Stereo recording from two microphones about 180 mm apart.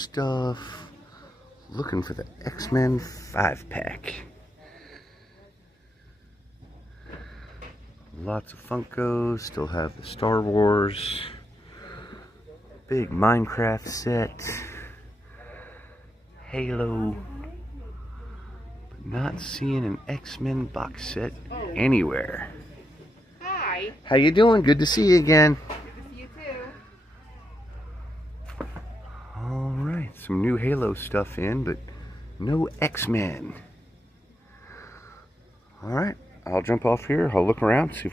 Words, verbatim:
stuff. Looking for the X-Men five pack. Lots of Funkos. Still have the Star Wars. Big Minecraft set. Halo. But not seeing an X-Men box set anywhere. Hi. How you doing? Good to see you again. Good to see you too. Alright, some new Halo stuff in, but no X-Men. Alright, I'll jump off here. I'll look around, see if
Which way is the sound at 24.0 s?
25° left (ahead or behind).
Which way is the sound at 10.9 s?
30° left (ahead or behind).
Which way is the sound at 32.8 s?
15° left (ahead or behind).